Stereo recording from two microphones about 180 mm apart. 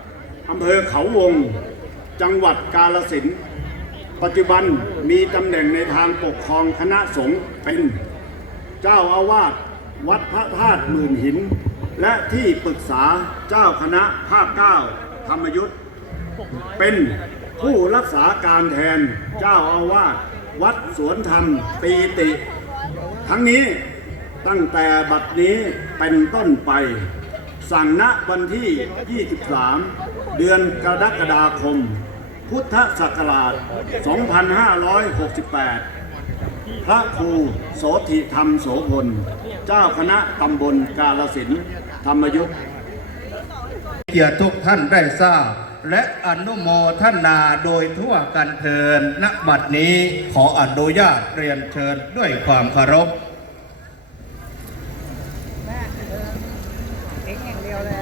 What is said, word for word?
อำเภอเขาวงจังหวัดกาฬสินธุ์ปัจจุบันมีตำแหน่งในทางปกครองคณะสงฆ์เป็นเจ้าอาวาสวัดพระธาตุหมื่นหินและที่ปรึกษาเจ้าคณะภาคเก้าธรรมยุทธเป็นผู้รักษาการแทนเจ้าอาวาสวัดสวนธรรมปีติทั้งนี้ตั้งแต่บัดนี้เป็นต้นไปสั่งณวันที่ยี่สิบสามเดือนกรกฎาคมพุทธศักราชสองพันห้าร้อยหกสิบแปดพระครูโสธิธรรมโสพลเจ้าคณะตำบลกาฬสินธุ์ธรรมยุทธเกียรติทุกท่านได้ทราบและอนุโมทนาโดยทั่วกันเทินณบัดนี้ขออนุญาตเรียนเชิญด้วยความเคารพ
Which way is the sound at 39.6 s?
65° left (ahead or behind).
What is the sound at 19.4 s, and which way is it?
A man's voice, 70° left (ahead or behind).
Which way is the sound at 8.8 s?
60° left (ahead or behind).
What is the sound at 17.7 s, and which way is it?
A man's voice, 70° left (ahead or behind).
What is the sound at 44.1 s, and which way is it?
A man's voice, 75° left (ahead or behind).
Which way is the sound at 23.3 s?
75° left (ahead or behind).